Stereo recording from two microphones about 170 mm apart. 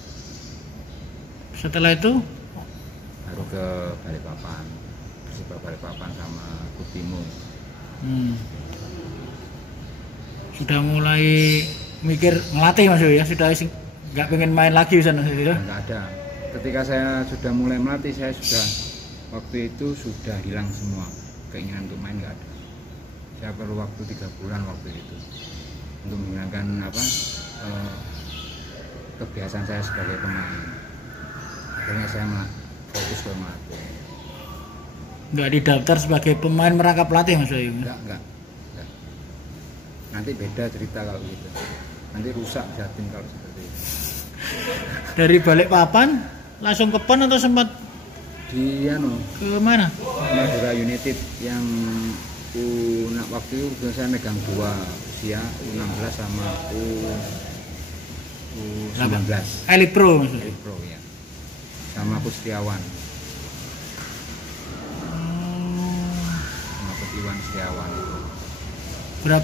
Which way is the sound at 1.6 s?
45° left (ahead or behind).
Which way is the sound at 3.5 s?
10° right (ahead or behind).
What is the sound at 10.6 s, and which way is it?
Speech, 45° left (ahead or behind).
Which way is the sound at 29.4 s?
15° right (ahead or behind).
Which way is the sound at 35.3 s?
45° left (ahead or behind).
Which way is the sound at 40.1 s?
15° right (ahead or behind).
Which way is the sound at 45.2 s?
50° left (ahead or behind).